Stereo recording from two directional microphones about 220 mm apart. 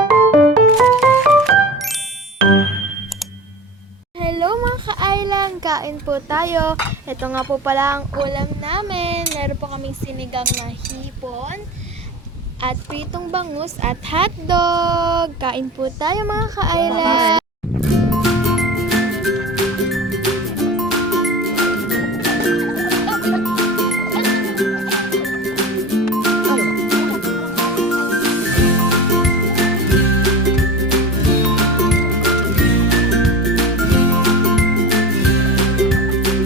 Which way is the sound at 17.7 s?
Centre (ahead or behind).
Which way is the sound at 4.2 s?
20° right (ahead or behind).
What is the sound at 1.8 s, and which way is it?
Ding, centre (ahead or behind).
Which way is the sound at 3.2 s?
Centre (ahead or behind).